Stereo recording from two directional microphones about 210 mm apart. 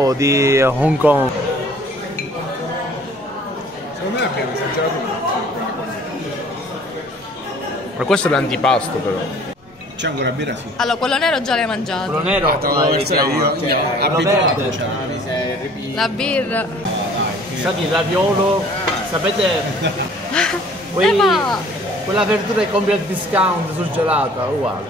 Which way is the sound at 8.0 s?
5° left (ahead or behind).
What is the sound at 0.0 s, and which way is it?
Speech, 15° right (ahead or behind).